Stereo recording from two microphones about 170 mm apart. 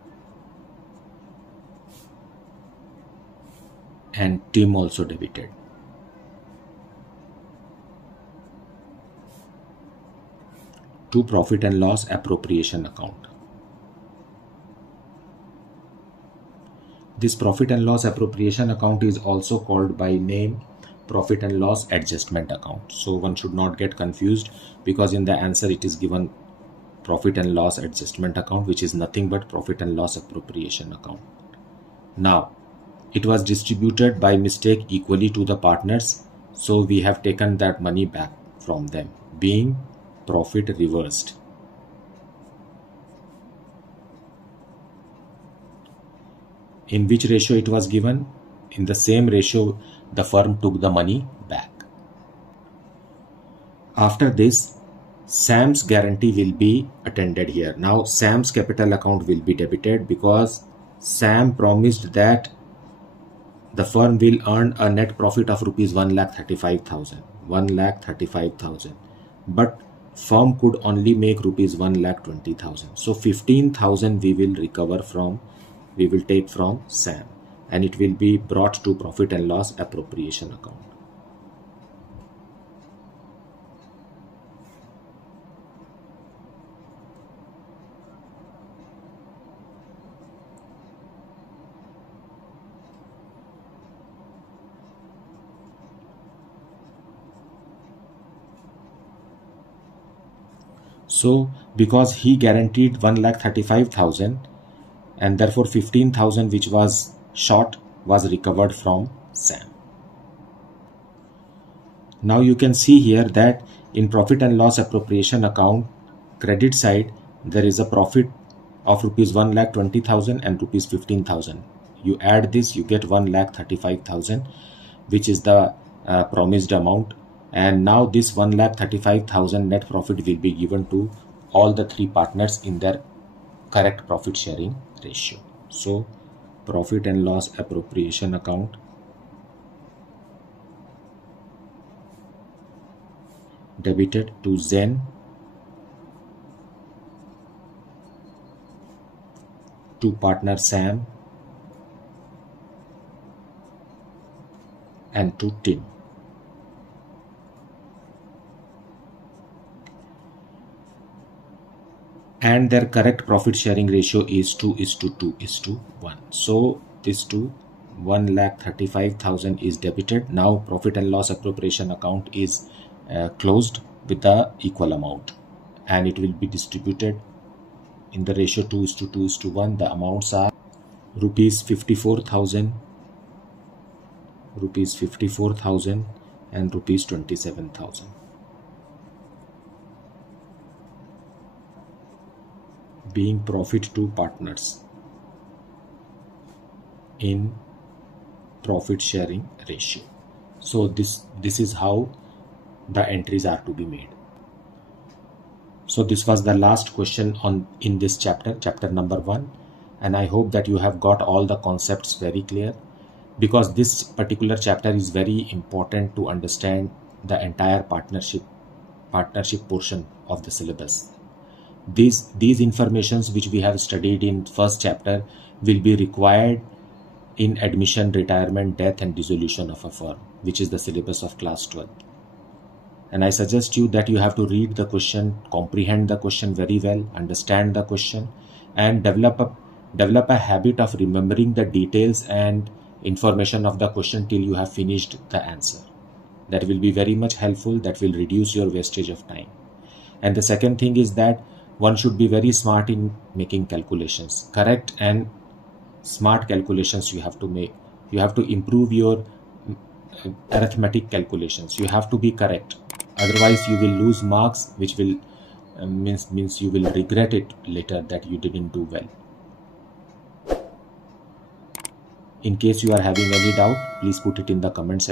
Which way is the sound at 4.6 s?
55° right (ahead or behind).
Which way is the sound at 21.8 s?
45° right (ahead or behind).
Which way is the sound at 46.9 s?
45° right (ahead or behind).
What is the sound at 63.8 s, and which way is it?
Speech, 55° right (ahead or behind).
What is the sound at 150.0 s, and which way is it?
Speech, 50° right (ahead or behind).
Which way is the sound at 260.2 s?
45° right (ahead or behind).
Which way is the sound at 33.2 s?
50° right (ahead or behind).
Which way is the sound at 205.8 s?
40° right (ahead or behind).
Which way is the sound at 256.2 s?
45° right (ahead or behind).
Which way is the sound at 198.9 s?
50° right (ahead or behind).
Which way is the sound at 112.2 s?
50° right (ahead or behind).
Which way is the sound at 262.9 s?
Centre (ahead or behind).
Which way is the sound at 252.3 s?
40° right (ahead or behind).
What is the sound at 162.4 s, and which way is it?
Speech, 50° right (ahead or behind).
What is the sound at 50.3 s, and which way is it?
Speech, 40° right (ahead or behind).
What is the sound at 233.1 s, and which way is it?
Speech, 40° right (ahead or behind).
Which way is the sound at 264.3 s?
40° right (ahead or behind).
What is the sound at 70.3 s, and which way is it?
Speech, 55° right (ahead or behind).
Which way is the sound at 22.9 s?
45° right (ahead or behind).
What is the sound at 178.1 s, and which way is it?
Speech, 45° right (ahead or behind).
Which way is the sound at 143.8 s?
55° right (ahead or behind).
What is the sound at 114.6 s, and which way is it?
Speech, 50° right (ahead or behind).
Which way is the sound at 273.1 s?
Centre (ahead or behind).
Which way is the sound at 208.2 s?
40° right (ahead or behind).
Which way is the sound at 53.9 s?
50° right (ahead or behind).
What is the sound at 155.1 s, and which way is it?
Speech, 50° right (ahead or behind).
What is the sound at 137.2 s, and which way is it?
Speech, 55° right (ahead or behind).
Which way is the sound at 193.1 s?
50° right (ahead or behind).